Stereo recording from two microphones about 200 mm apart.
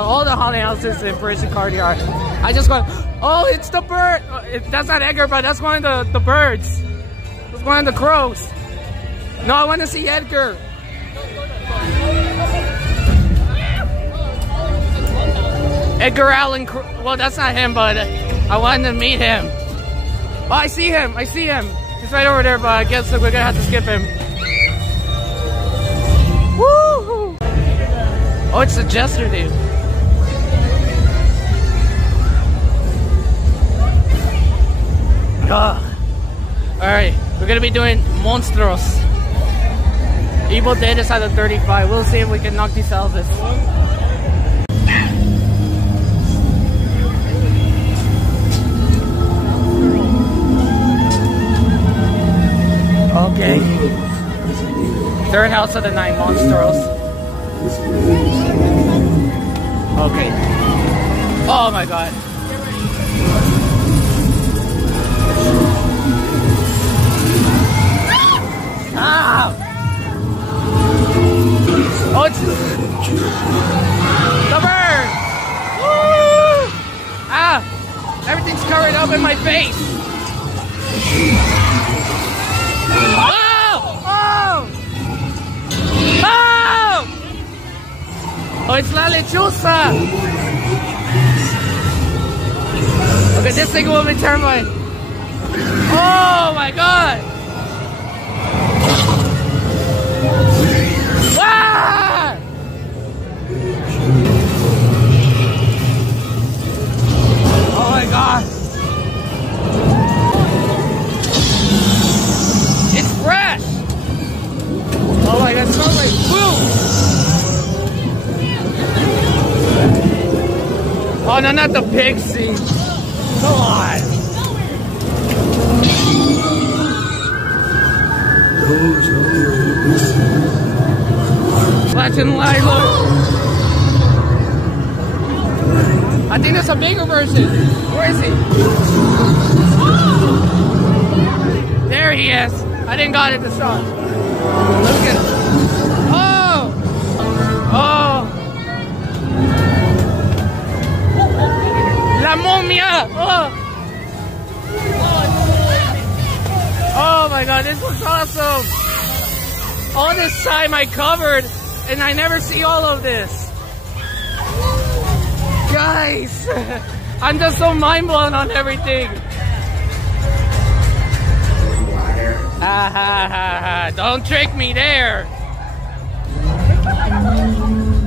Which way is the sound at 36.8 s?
5° right (ahead or behind).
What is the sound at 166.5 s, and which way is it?
Speech, 5° right (ahead or behind).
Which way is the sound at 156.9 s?
10° left (ahead or behind).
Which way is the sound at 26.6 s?
5° left (ahead or behind).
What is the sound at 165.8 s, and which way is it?
Speech, 20° left (ahead or behind).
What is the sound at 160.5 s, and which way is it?
Speech, 5° left (ahead or behind).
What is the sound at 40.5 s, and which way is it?
Speech, 5° right (ahead or behind).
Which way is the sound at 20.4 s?
10° right (ahead or behind).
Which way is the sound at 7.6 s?
10° left (ahead or behind).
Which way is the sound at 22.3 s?
10° right (ahead or behind).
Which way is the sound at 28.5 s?
5° right (ahead or behind).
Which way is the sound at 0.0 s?
15° left (ahead or behind).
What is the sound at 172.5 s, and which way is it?
Speech, 20° left (ahead or behind).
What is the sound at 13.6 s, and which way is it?
Music, centre (ahead or behind).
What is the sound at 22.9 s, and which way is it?
Speech, 5° left (ahead or behind).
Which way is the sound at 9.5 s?
10° left (ahead or behind).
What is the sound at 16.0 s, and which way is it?
Speech, centre (ahead or behind).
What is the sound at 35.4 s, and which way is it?
A man's voice, 15° left (ahead or behind).